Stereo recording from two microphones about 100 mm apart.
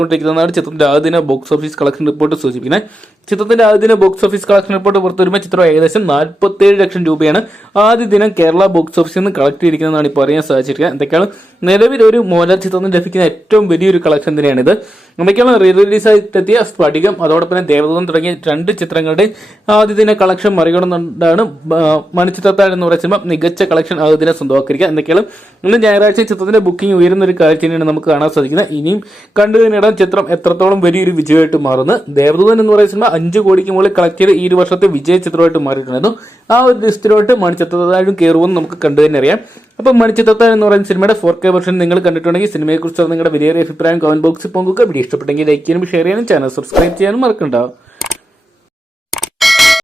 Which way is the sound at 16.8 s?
15° left (ahead or behind).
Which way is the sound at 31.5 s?
30° left (ahead or behind).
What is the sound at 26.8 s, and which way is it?
Speech, 10° right (ahead or behind).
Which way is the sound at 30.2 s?
20° left (ahead or behind).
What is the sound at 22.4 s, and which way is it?
Speech, centre (ahead or behind).